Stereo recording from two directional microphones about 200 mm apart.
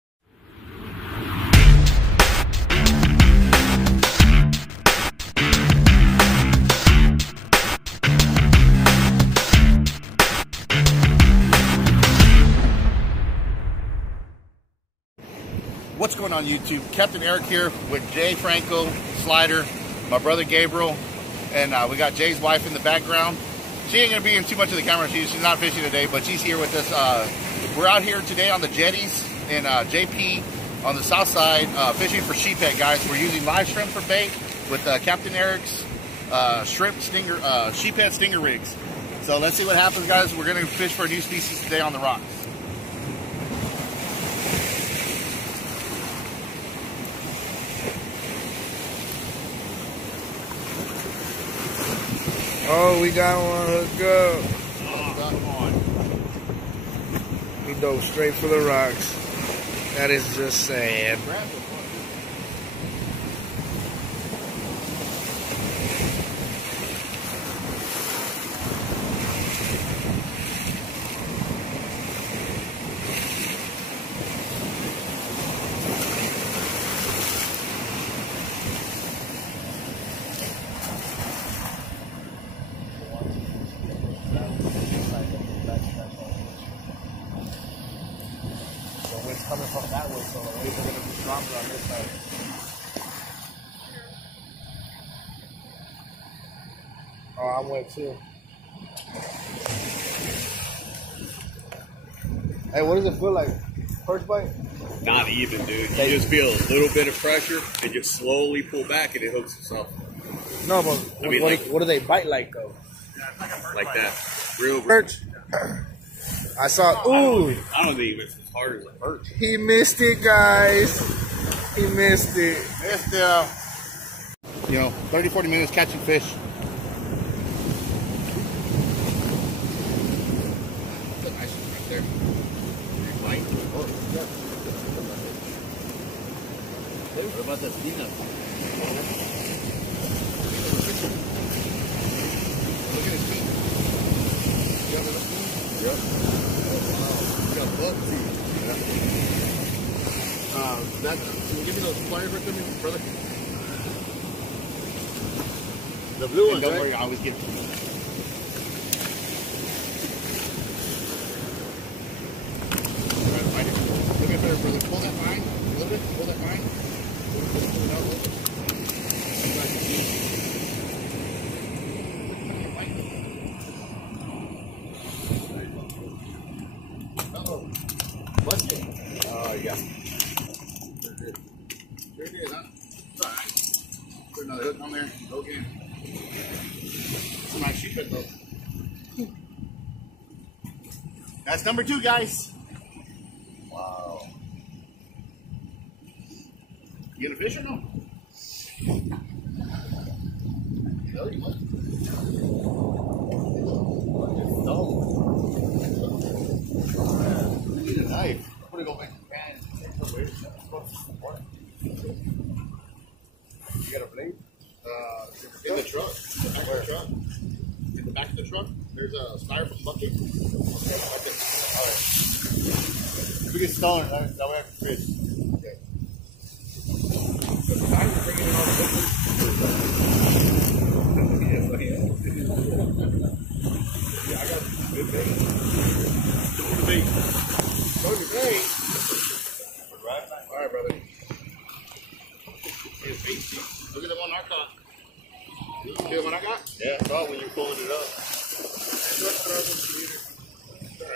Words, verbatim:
What's going on YouTube? Captain Eric here with Jay Franco, Slider, my brother Gabriel, and uh, we got Jay's wife in the background. She ain't gonna be in too much of the camera. She's, she's not fishing today, but she's here with us. Uh, we're out here today on the jetties in uh, J P on the south side, uh, fishing for sheephead, guys. We're using live shrimp for bait with uh, Captain Eric's uh, shrimp stinger, uh, sheephead stinger rigs. So let's see what happens, guys. We're gonna fish for a new species today on the rocks. Oh, we got one hooked up. Oh, come on. He dove straight for the rocks. That is just sad. Coming from that way, so the waves are going to be stronger on this side. Oh, I'm wet too. Hey, what does it feel like? Perch bite? Not even, dude. You just feel a little bit of pressure and just slowly pull back and it hooks itself. No, but I mean, what, like, what do they bite like though? Like that. Real perch. I saw. Ooh. I don't, I don't think it's as hard as a perch. He missed it, guys. He missed it. Missed it. You know, thirty, forty minutes catching fish. That's a nice one right there. Bite. Oh, yeah. What about that peanut? Look at his feet. You have a look? Yep. Uh, that, can you give me those pliers right there, brother? The blue ones, don't right? worry, I always give them. Look at there, brother. Pull that line a little bit. Pull that line. Pull it out a little bit. What's it? Oh, yeah. Sure did. Sure did, huh? It's alright. Put another hook on there. Go again. It's a nice sheephead, though. That's number two, guys. Wow. You gonna fish or no? No, you must. No. Need a knife. Put it over in the pan and take the weight. You got a blade? Uh, in the truck. In the back of the truck. In the back of the truck, there's a styrofoam bucket. Okay, bucket. Alright. We get stolen, right? That way I can fish. Okay. So the guy was bringing it all the Yeah, I got a good bait. Throw the bait. Throw the bait. Right. All right, brother. Here's bait. Look at the one I caught. See the one I got? Yeah, I saw when you were pulling it up.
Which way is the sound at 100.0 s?
50° left (ahead or behind).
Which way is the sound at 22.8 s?
5° left (ahead or behind).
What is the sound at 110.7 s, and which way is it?
Speech, 10° left (ahead or behind).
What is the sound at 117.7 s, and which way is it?
Speech, 40° left (ahead or behind).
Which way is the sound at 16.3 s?
30° left (ahead or behind).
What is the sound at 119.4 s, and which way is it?
Speech, 20° right (ahead or behind).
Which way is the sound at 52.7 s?
Centre (ahead or behind).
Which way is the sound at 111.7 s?
20° left (ahead or behind).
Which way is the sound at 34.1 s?
Centre (ahead or behind).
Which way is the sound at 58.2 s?
Centre (ahead or behind).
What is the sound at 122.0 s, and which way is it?
Speech, 15° right (ahead or behind).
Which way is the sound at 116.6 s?
25° right (ahead or behind).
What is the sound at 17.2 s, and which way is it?
Speech, 10° left (ahead or behind).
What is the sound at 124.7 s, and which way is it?
Speech, 40° left (ahead or behind).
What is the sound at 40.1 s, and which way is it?
Speech, 5° left (ahead or behind).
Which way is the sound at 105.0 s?
40° left (ahead or behind).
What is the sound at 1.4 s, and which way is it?
Music, centre (ahead or behind).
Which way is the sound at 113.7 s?
55° left (ahead or behind).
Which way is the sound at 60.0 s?
Centre (ahead or behind).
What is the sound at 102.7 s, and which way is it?
Speech, 25° right (ahead or behind).